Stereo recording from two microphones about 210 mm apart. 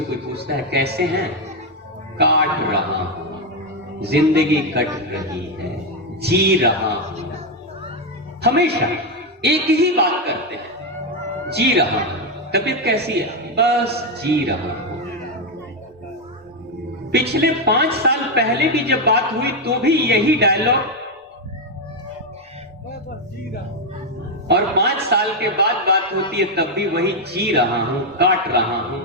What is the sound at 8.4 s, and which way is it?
A man's voice, 50° right (ahead or behind).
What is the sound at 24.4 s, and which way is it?
A man's voice, 50° right (ahead or behind).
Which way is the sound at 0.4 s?
50° right (ahead or behind).